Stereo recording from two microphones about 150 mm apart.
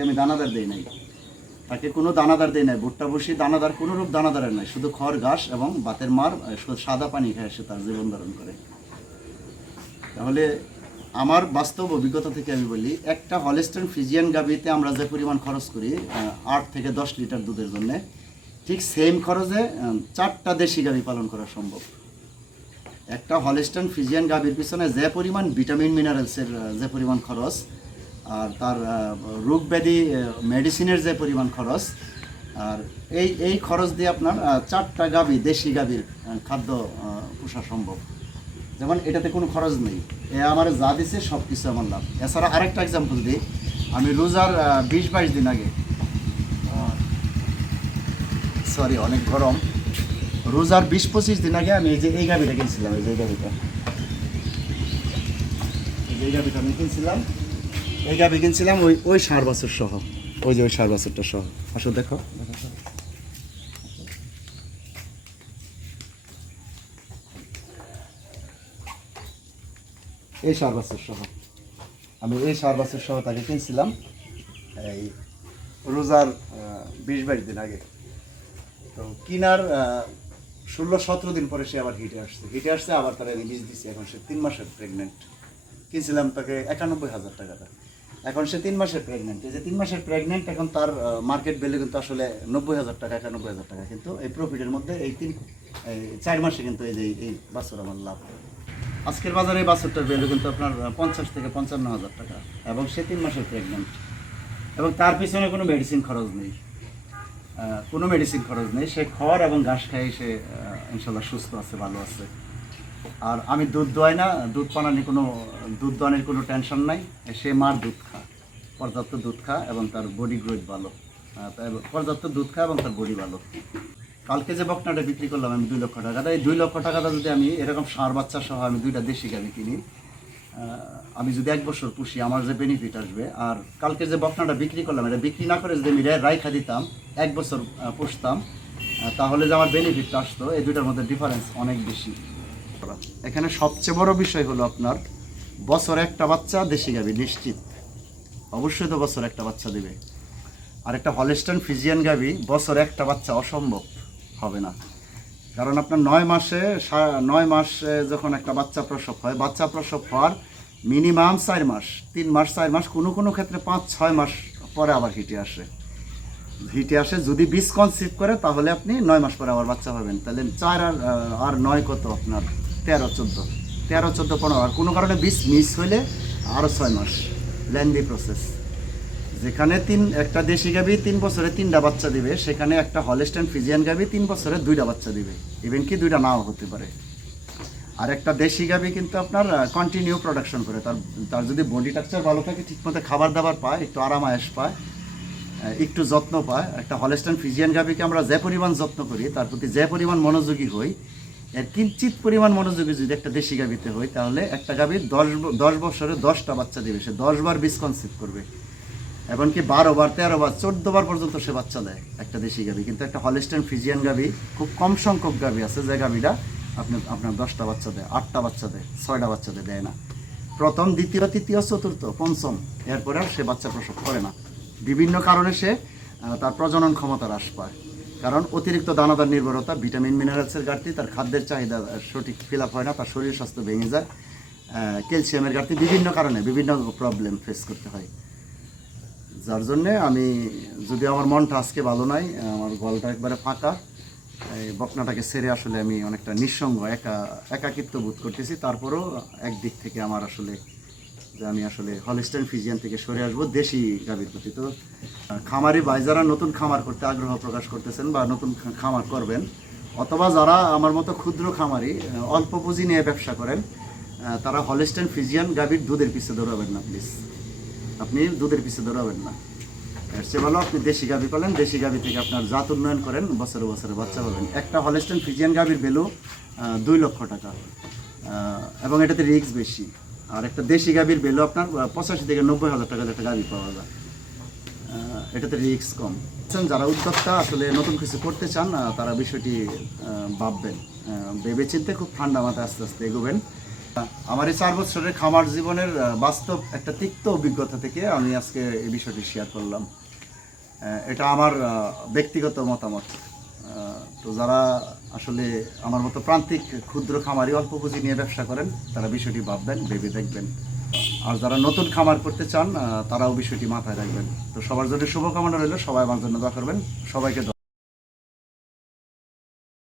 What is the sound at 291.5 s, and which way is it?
Speech, 15° right (ahead or behind).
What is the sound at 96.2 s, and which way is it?
A man's voice, 5° right (ahead or behind).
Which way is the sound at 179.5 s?
10° right (ahead or behind).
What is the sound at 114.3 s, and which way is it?
A man's voice, 5° left (ahead or behind).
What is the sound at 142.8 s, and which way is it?
A man's voice, 5° right (ahead or behind).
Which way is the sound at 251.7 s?
20° right (ahead or behind).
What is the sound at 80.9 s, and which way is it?
Speech, 30° right (ahead or behind).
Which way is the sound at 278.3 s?
10° right (ahead or behind).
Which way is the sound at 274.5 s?
15° right (ahead or behind).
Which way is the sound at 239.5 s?
15° right (ahead or behind).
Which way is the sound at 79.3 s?
10° right (ahead or behind).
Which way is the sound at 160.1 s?
10° right (ahead or behind).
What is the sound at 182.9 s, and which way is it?
Speech, 5° right (ahead or behind).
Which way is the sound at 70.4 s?
45° right (ahead or behind).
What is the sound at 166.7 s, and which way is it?
Speech, 10° right (ahead or behind).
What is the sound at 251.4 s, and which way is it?
Speech, 10° right (ahead or behind).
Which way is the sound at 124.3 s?
Centre (ahead or behind).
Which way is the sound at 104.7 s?
5° left (ahead or behind).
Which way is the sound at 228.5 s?
15° right (ahead or behind).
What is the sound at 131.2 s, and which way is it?
A man's voice, centre (ahead or behind).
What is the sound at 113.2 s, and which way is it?
A man's voice, 10° left (ahead or behind).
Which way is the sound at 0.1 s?
5° left (ahead or behind).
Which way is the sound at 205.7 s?
10° right (ahead or behind).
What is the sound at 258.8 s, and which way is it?
Speech, centre (ahead or behind).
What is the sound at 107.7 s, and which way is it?
A man's voice, 5° left (ahead or behind).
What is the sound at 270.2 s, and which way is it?
Speech, 10° right (ahead or behind).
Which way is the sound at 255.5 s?
10° right (ahead or behind).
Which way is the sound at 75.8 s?
15° right (ahead or behind).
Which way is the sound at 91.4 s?
5° right (ahead or behind).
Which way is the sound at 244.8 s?
15° right (ahead or behind).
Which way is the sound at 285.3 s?
10° right (ahead or behind).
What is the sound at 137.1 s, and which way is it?
Speech, centre (ahead or behind).